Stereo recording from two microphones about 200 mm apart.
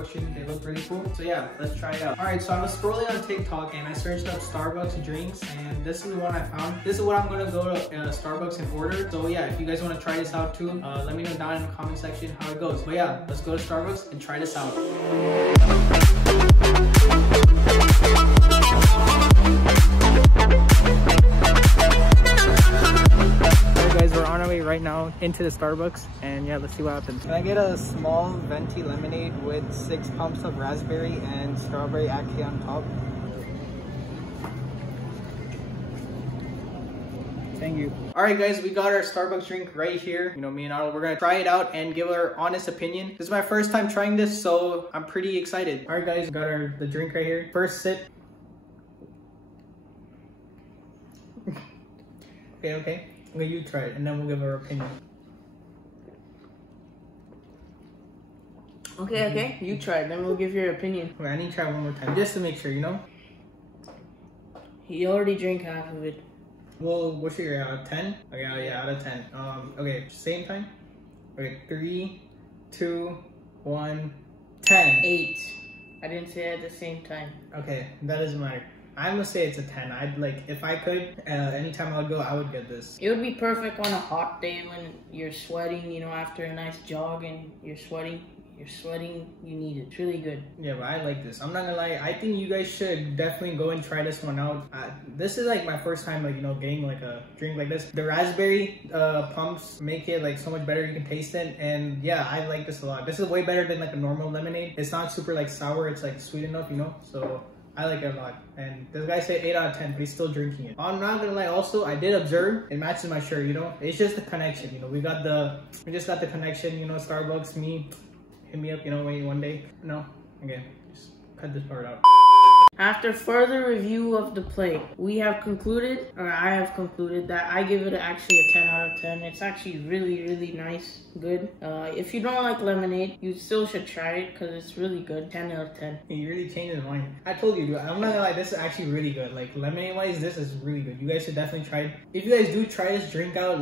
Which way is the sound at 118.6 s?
10° right (ahead or behind).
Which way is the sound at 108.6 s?
15° right (ahead or behind).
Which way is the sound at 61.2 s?
15° right (ahead or behind).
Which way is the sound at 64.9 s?
5° left (ahead or behind).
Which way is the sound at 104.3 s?
15° right (ahead or behind).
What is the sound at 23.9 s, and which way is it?
Music, centre (ahead or behind).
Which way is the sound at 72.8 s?
15° right (ahead or behind).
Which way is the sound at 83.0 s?
5° left (ahead or behind).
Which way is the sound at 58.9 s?
5° left (ahead or behind).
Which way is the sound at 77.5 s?
15° right (ahead or behind).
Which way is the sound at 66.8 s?
15° right (ahead or behind).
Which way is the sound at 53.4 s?
15° right (ahead or behind).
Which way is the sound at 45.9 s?
15° right (ahead or behind).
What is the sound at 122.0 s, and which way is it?
A woman's voice, centre (ahead or behind).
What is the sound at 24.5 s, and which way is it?
Speech, 10° right (ahead or behind).